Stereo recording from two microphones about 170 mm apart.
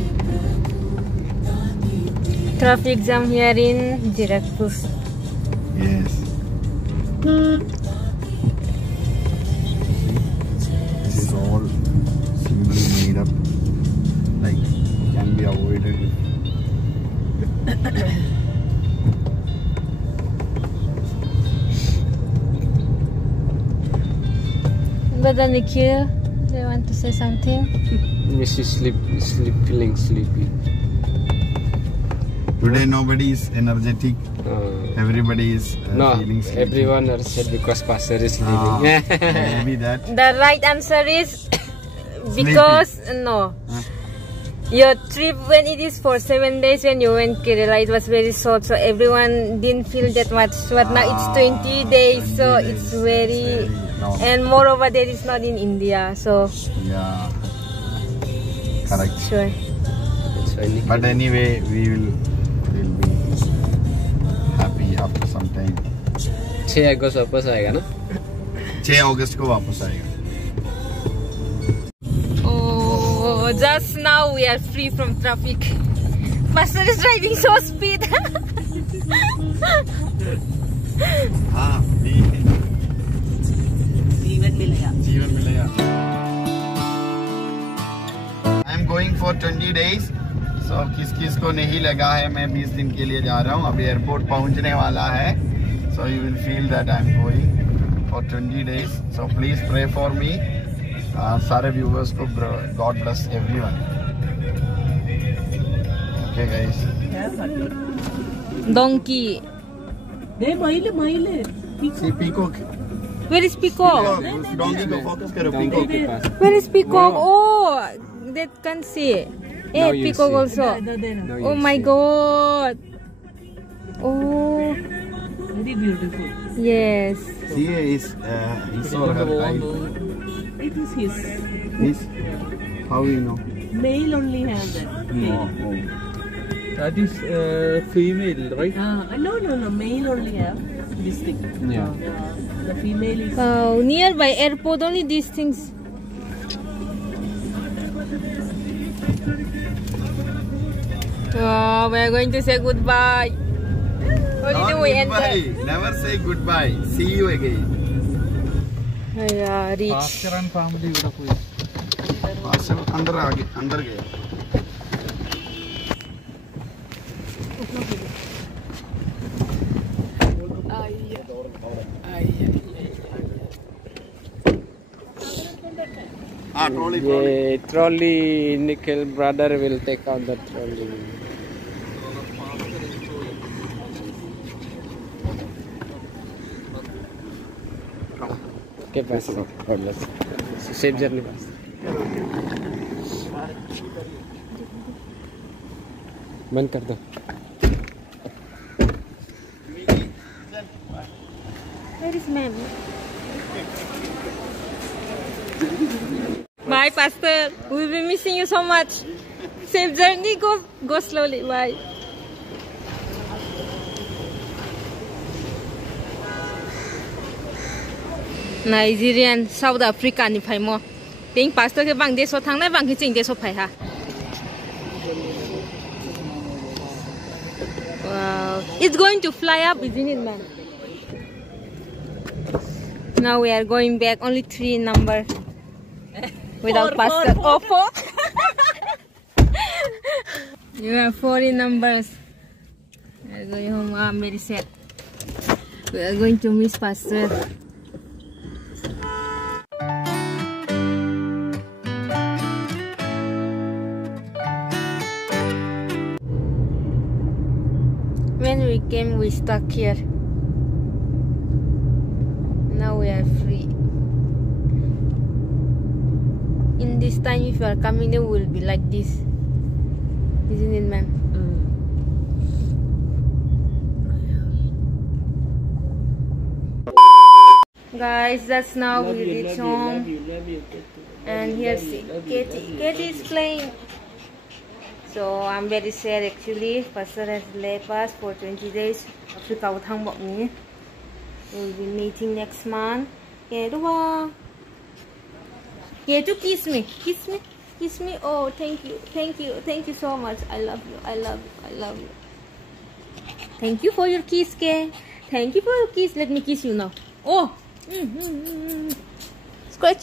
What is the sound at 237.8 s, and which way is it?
Speech, 15° right (ahead or behind).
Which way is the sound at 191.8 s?
5° right (ahead or behind).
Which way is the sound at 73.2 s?
15° right (ahead or behind).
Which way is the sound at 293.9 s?
Centre (ahead or behind).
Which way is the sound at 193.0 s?
25° right (ahead or behind).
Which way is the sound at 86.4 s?
Centre (ahead or behind).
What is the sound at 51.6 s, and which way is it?
Music, 25° right (ahead or behind).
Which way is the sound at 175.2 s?
30° right (ahead or behind).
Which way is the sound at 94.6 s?
5° left (ahead or behind).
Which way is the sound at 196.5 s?
35° right (ahead or behind).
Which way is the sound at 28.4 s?
5° left (ahead or behind).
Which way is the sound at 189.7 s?
65° right (ahead or behind).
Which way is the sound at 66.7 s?
75° left (ahead or behind).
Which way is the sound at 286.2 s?
5° right (ahead or behind).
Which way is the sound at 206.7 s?
5° right (ahead or behind).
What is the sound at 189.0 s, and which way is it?
Speech, 45° right (ahead or behind).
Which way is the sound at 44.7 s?
10° right (ahead or behind).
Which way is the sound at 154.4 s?
5° left (ahead or behind).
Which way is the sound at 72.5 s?
25° right (ahead or behind).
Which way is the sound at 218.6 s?
Centre (ahead or behind).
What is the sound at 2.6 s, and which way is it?
Speech, centre (ahead or behind).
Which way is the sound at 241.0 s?
20° right (ahead or behind).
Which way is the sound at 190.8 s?
70° right (ahead or behind).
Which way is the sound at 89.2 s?
5° left (ahead or behind).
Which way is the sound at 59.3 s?
10° right (ahead or behind).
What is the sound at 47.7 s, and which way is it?
Speech, 10° right (ahead or behind).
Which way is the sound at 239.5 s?
Centre (ahead or behind).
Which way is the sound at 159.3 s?
10° right (ahead or behind).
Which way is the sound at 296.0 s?
20° right (ahead or behind).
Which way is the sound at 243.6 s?
20° right (ahead or behind).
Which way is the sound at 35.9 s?
90° left.